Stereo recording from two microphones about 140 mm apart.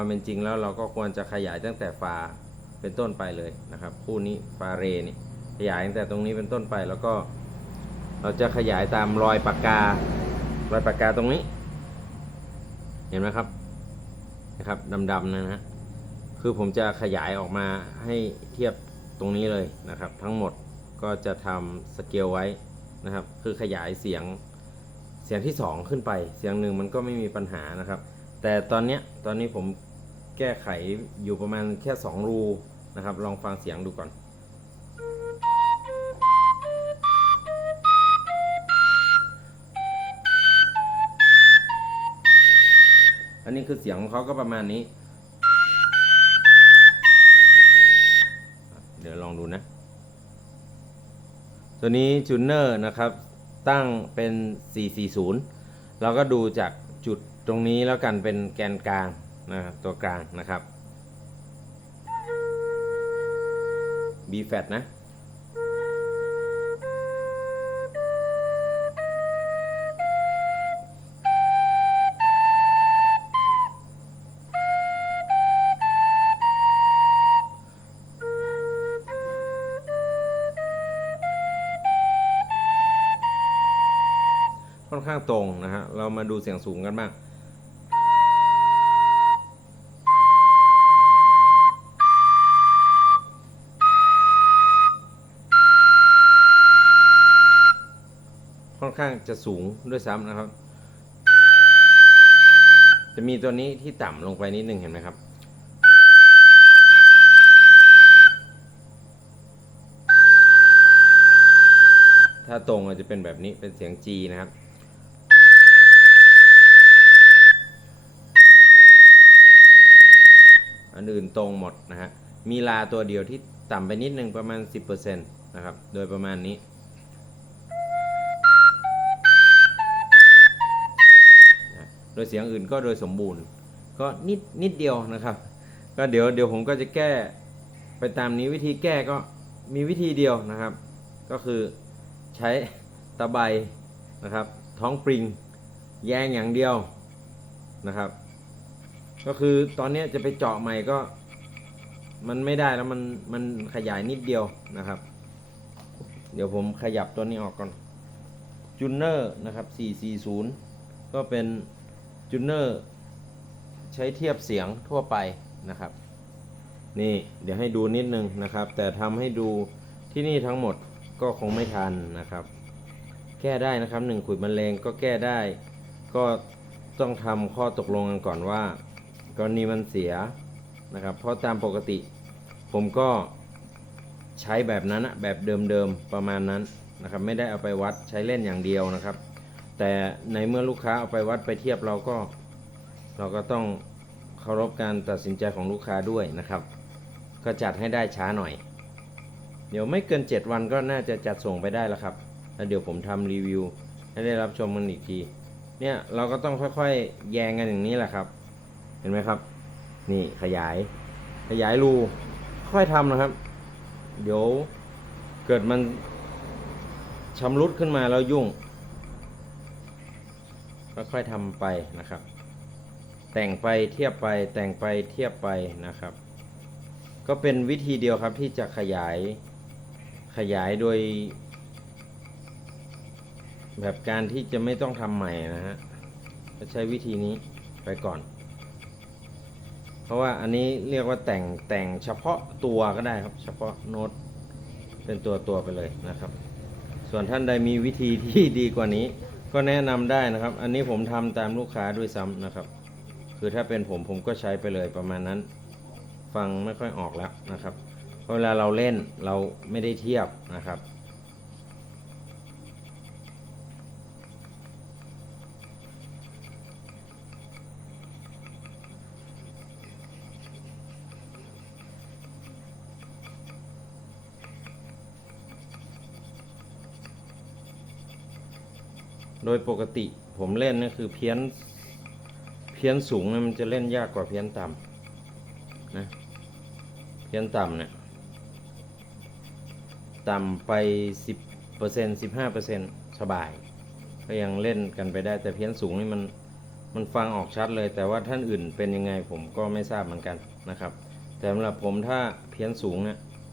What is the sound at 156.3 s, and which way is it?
Speech, centre (ahead or behind).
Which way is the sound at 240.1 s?
10° right (ahead or behind).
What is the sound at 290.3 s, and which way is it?
Speech, 5° right (ahead or behind).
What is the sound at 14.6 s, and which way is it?
Speech, 5° right (ahead or behind).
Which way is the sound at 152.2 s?
5° right (ahead or behind).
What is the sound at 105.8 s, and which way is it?
Music, centre (ahead or behind).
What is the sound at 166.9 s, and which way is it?
Speech, 15° right (ahead or behind).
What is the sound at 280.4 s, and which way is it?
Speech, 5° right (ahead or behind).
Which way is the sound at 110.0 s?
5° right (ahead or behind).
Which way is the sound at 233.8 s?
5° right (ahead or behind).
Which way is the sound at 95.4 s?
Centre (ahead or behind).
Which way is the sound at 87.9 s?
5° left (ahead or behind).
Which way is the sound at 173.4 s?
10° right (ahead or behind).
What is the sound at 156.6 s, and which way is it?
A man's voice, 10° right (ahead or behind).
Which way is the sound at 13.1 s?
5° right (ahead or behind).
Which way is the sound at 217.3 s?
5° right (ahead or behind).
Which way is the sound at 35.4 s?
Centre (ahead or behind).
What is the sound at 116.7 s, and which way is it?
Whistle, centre (ahead or behind).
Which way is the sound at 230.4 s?
5° right (ahead or behind).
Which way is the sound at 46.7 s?
5° right (ahead or behind).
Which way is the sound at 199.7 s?
5° right (ahead or behind).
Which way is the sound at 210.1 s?
20° right (ahead or behind).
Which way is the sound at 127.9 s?
Centre (ahead or behind).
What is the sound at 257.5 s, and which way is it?
Music, centre (ahead or behind).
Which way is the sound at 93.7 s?
5° left (ahead or behind).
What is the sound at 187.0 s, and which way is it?
Speech, 10° right (ahead or behind).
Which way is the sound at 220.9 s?
5° right (ahead or behind).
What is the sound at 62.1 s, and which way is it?
Wind instrument, 5° left (ahead or behind).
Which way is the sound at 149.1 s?
10° right (ahead or behind).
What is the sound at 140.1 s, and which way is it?
A man's voice, 10° right (ahead or behind).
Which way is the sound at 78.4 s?
Centre (ahead or behind).